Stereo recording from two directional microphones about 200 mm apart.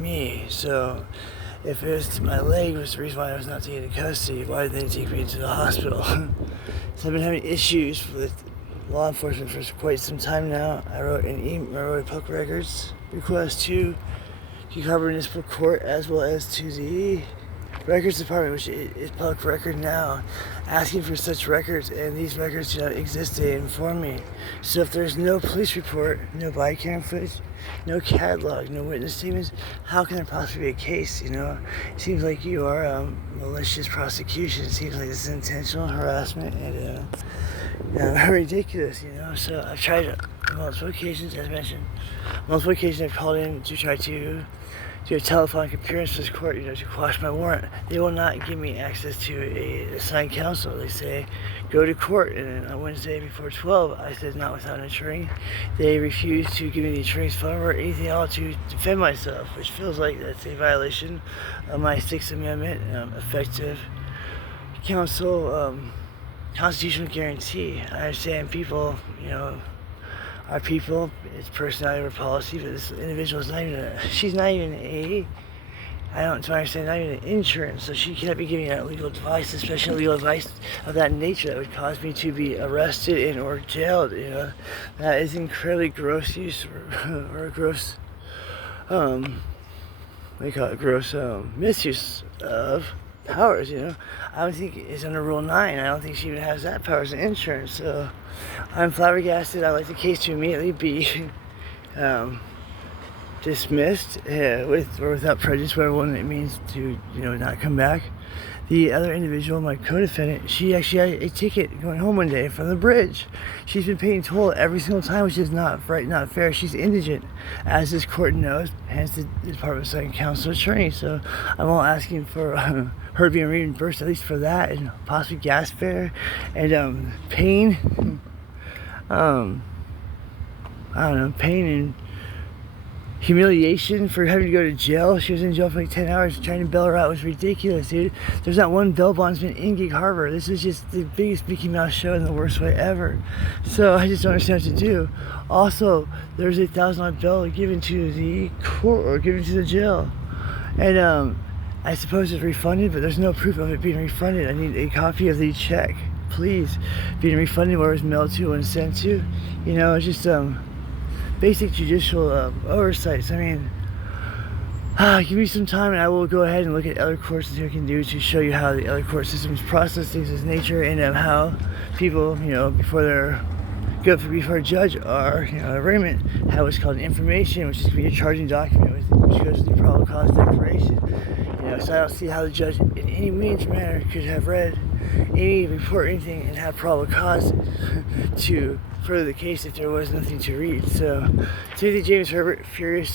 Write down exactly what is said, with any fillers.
me. So if it was my leg was the reason why I was not taken into custody, why did they take me to the hospital? So I've been having issues with law enforcement for quite some time now. I wrote an email, I wrote a public records request to Chicago Municipal Court as well as to the Records Department, which is public record now, asking for such records, and these records do not exist. They inform me. So if there's no police report, no body cam footage, no catalog, no witness statements, how can there possibly be a case, you know? It seems like you are um, malicious prosecution. It seems like this is intentional harassment and uh, uh, ridiculous, you know? So I've tried on multiple occasions, as mentioned, multiple occasions I've called in to try to do a telephonic appearance to this court, you know, to quash my warrant. They will not give me access to a assigned counsel. They say, go to court. And on Wednesday before twelve, I said, not without an attorney. They refused to give me the attorney's phone number or anything else to defend myself, which feels like that's a violation of my Sixth Amendment um, effective counsel um, constitutional guarantee. I understand people, you know, our people, it's personality over policy, but this individual is not even a, she's not even a, I don't understand, not even an insurance, so she can't be giving out legal advice, especially legal advice of that nature that would cause me to be arrested and or jailed, you know. That is incredibly gross use, or, or gross, um, what do you call it, gross um, misuse of powers, you know. I don't think it's under Rule nine. I don't think she even has that power as an insurance. So I'm flabbergasted. I'd like the case to immediately be um, dismissed uh, with or without prejudice, whatever one it means to, you know, not come back. The other individual, my co-defendant, she actually had a ticket going home one day from the bridge. She's been paying toll every single time, which is not right, not fair. She's indigent, as this court knows, hence the Department of Second Counsel attorney. So I'm all asking for uh, her being reimbursed, at least for that, and possibly gas fare and um, pain. um, I don't know, pain and humiliation for having to go to jail. She was in jail for like ten hours. Trying to bail her out was ridiculous, dude. There's not one bail bondsman in Gig Harbor. This is just the biggest Mickey Mouse show in the worst way ever. So I just don't understand what to do. Also, there's a thousand dollar bill given to the court or given to the jail, and um, I suppose it's refunded, but there's no proof of it being refunded. I need a copy of the check, please, being refunded where it was mailed to and sent to. You know, it's just um. basic judicial uh, oversights. I mean, ah, give me some time and I will go ahead and look at other courts and see what I can do to show you how the other court systems process things as nature, and um, how people, you know, before they're go before a judge are, you know, arraignment, have what's called information, which is going to be a charging document, which goes to the probable cause declaration. You know, so I don't see how the judge in any means or manner could have read any report or anything and have probable cause to further the case if there was nothing to read. So, Timothy James Herbert, furious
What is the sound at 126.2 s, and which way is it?
Speech, 20° right (ahead or behind).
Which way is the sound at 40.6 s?
20° right (ahead or behind).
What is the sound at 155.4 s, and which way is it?
Speech, 5° right (ahead or behind).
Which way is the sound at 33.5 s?
40° right (ahead or behind).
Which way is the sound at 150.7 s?
15° right (ahead or behind).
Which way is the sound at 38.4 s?
20° right (ahead or behind).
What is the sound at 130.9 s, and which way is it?
Speech, 20° right (ahead or behind).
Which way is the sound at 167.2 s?
30° right (ahead or behind).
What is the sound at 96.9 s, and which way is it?
Speech, 20° right (ahead or behind).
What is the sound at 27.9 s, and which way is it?
Speech, 30° right (ahead or behind).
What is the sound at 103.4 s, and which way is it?
Speech, 30° right (ahead or behind).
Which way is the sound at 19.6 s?
25° right (ahead or behind).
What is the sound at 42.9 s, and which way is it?
Speech, 30° right (ahead or behind).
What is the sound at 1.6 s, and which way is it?
Speech, 20° right (ahead or behind).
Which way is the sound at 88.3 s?
25° right (ahead or behind).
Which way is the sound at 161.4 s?
25° right (ahead or behind).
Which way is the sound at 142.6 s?
15° right (ahead or behind).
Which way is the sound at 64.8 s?
25° right (ahead or behind).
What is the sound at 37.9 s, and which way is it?
Speech, 35° right (ahead or behind).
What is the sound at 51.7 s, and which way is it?
Speech, 30° right (ahead or behind).